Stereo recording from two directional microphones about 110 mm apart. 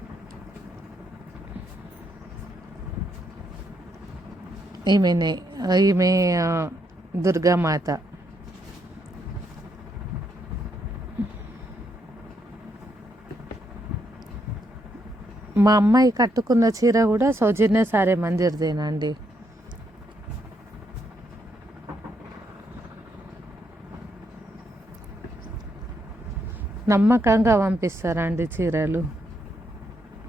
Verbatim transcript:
ఈమెనే ఈమె దుర్గామాత. మా అమ్మాయి కట్టుకున్న చీర కూడా సౌజన్య సారే మందిర్దేనండి. నమ్మకంగా పంపిస్తారండి చీరలు.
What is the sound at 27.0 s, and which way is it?
A woman's voice, 25° right (ahead or behind).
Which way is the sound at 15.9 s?
35° right (ahead or behind).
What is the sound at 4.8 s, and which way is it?
A woman's voice, 40° right (ahead or behind).